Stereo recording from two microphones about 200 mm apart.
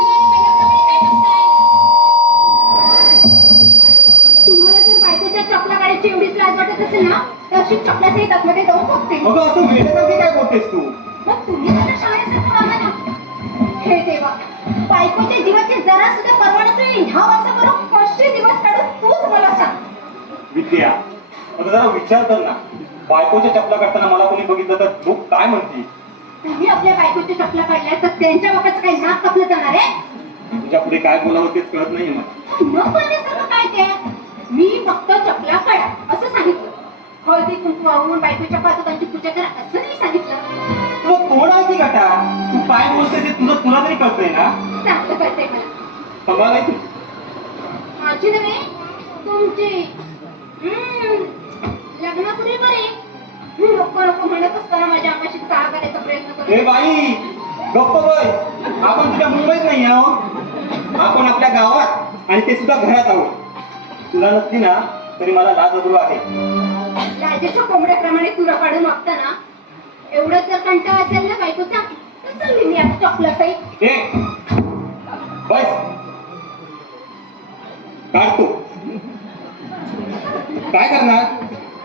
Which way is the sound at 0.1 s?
55° right (ahead or behind).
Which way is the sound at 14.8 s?
55° right (ahead or behind).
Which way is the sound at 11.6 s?
55° right (ahead or behind).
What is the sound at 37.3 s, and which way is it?
A woman's voice, 55° right (ahead or behind).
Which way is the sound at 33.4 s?
55° right (ahead or behind).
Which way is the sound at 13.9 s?
55° right (ahead or behind).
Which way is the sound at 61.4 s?
55° right (ahead or behind).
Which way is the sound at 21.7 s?
55° right (ahead or behind).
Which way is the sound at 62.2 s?
55° right (ahead or behind).